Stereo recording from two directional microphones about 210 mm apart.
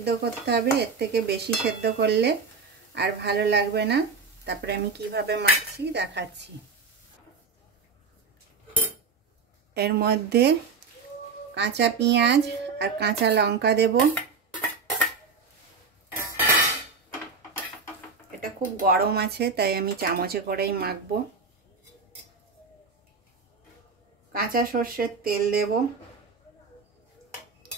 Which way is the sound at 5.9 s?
55° right (ahead or behind).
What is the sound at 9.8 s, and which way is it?
A woman's voice, 50° right (ahead or behind).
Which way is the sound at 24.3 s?
45° right (ahead or behind).